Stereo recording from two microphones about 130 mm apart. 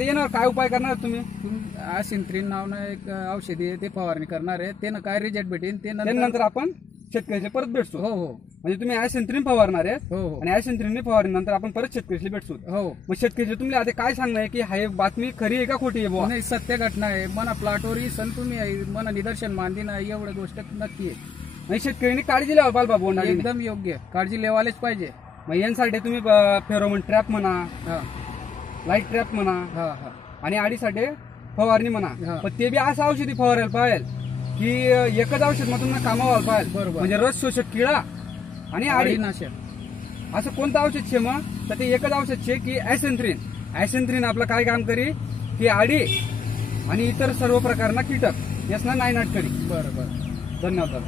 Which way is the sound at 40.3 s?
10° left (ahead or behind).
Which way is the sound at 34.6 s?
10° left (ahead or behind).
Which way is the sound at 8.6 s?
10° left (ahead or behind).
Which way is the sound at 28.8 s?
10° left (ahead or behind).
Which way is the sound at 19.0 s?
25° right (ahead or behind).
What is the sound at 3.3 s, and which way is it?
Speech, 20° right (ahead or behind).